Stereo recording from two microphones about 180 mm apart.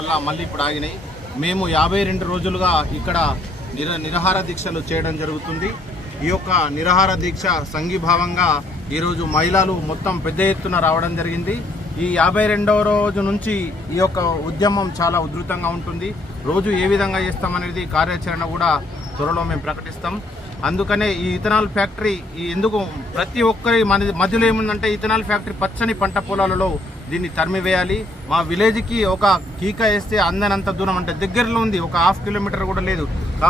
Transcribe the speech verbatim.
మళ్ళీ ఇప్పుడు ఆగినాయి. మేము యాభై రెండు రోజులుగా ఇక్కడ నిర నిరాహార దీక్షలు చేయడం జరుగుతుంది. ఈ యొక్క నిరాహార దీక్ష సంఘీభావంగా ఈరోజు మహిళలు మొత్తం పెద్ద ఎత్తున రావడం జరిగింది. ఈ యాభై రెండవ రోజు నుంచి ఈ యొక్క ఉద్యమం చాలా ఉధృతంగా ఉంటుంది. రోజు ఏ విధంగా చేస్తామనేది కార్యాచరణ కూడా త్వరలో మేము ప్రకటిస్తాం. అందుకనే ఈ ఇథనాల్ ఫ్యాక్టరీ ఈ ఎందుకు ప్రతి ఒక్కరి మన మధ్యలో ఏముందంటే ఇథనాల్ ఫ్యాక్టరీ పచ్చని పంట పొలాలలో దీన్ని తరిమివేయాలి. మా విలేజ్కి ఒక కీక వేస్తే అందనంత దూరం అంటే దగ్గరలో ఉంది, ఒక హాఫ్ కిలోమీటర్ కూడా లేదు.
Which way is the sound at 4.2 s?
10° left (ahead or behind).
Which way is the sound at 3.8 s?
35° left (ahead or behind).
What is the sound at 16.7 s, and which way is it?
A man's voice, 5° left (ahead or behind).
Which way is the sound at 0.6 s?
35° left (ahead or behind).